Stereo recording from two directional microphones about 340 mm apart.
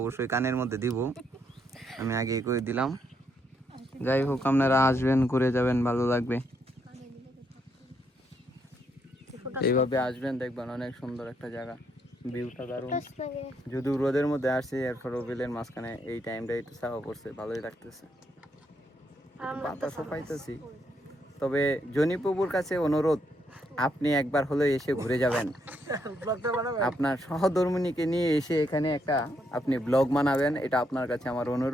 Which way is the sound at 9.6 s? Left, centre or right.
Left.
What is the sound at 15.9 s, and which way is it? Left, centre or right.
Speech, centre.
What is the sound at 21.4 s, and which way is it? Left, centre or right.
Speech, centre.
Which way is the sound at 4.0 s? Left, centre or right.
Centre.